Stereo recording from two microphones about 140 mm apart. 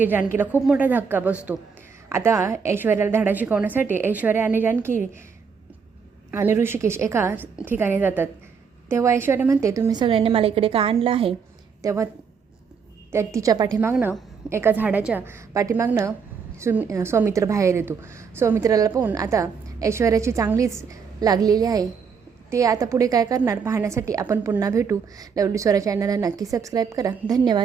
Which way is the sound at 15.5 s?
20° right (ahead or behind).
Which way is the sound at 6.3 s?
15° right (ahead or behind).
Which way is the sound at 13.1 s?
20° right (ahead or behind).